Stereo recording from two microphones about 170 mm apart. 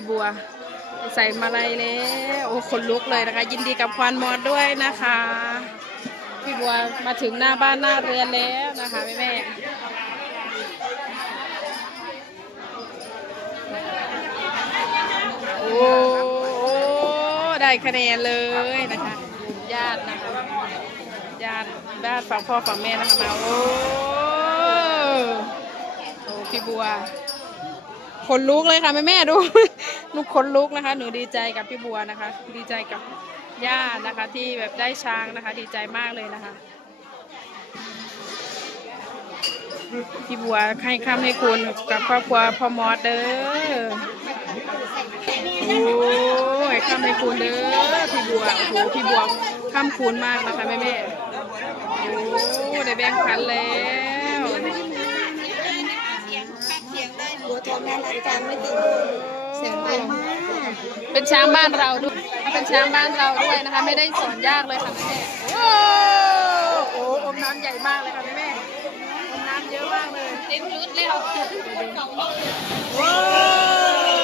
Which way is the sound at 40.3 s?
10° right (ahead or behind).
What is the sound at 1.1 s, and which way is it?
Speech, 20° right (ahead or behind).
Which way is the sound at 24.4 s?
Centre (ahead or behind).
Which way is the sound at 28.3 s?
25° right (ahead or behind).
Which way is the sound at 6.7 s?
25° right (ahead or behind).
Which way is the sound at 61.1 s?
10° right (ahead or behind).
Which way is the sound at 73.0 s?
10° left (ahead or behind).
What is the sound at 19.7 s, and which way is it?
Chatter, centre (ahead or behind).